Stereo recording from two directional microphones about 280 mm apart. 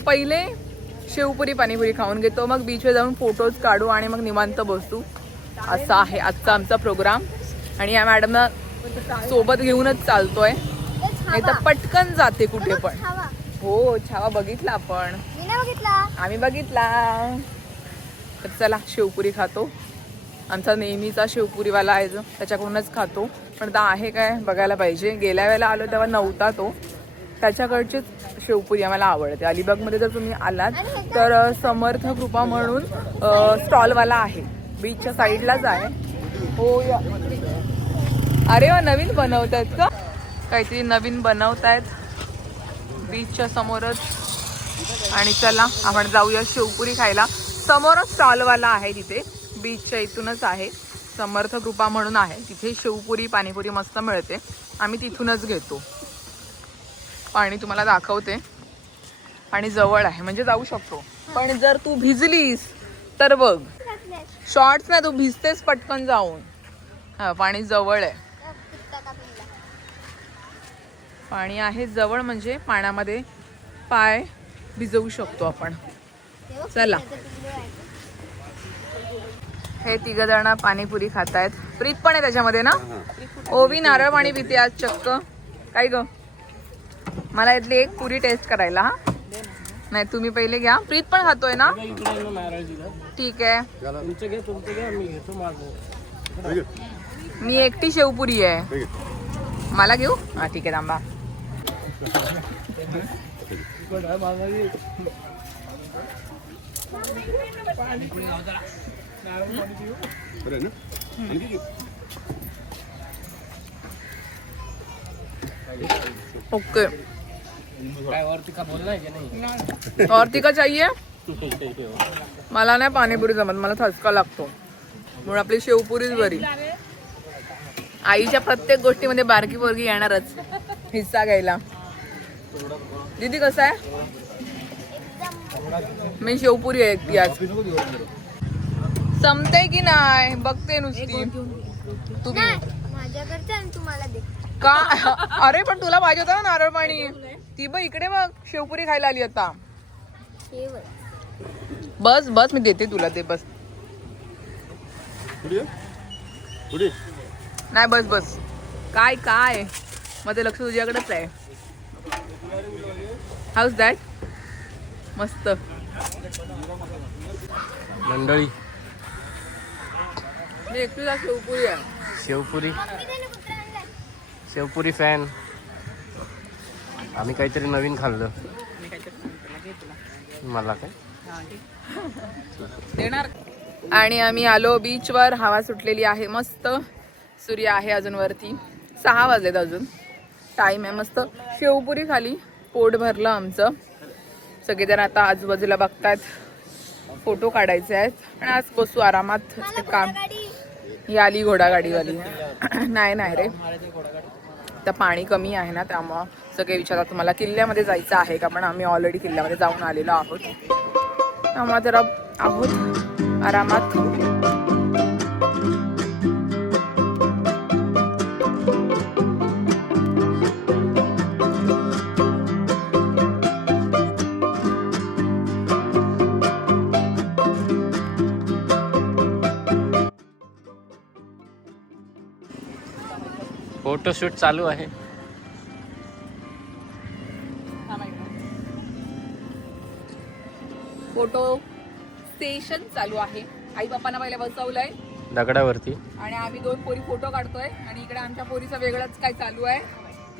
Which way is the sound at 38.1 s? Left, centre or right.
Right.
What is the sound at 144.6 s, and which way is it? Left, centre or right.
Speech, centre.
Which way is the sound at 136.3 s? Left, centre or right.
Centre.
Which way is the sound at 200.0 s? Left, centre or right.
Centre.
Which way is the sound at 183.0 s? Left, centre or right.
Centre.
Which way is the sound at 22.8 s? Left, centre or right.
Centre.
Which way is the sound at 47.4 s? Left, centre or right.
Centre.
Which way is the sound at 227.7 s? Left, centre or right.
Centre.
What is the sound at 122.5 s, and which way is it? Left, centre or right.
Speech, centre.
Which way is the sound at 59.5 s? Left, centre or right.
Centre.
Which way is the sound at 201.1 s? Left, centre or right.
Centre.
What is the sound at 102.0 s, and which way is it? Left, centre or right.
Sewing machine, centre.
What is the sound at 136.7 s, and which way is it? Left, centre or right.
Speech, centre.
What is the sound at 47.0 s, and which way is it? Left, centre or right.
Speech, centre.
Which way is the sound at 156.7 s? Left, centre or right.
Centre.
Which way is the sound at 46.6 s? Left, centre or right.
Centre.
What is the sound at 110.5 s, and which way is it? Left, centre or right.
Keys jangling, left.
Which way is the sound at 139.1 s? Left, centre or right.
Centre.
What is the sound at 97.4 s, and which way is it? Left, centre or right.
Speech, centre.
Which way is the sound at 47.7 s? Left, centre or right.
Centre.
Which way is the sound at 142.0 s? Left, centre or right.
Centre.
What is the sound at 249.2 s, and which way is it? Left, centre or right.
Speech, left.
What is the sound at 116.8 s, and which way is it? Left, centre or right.
Speech, centre.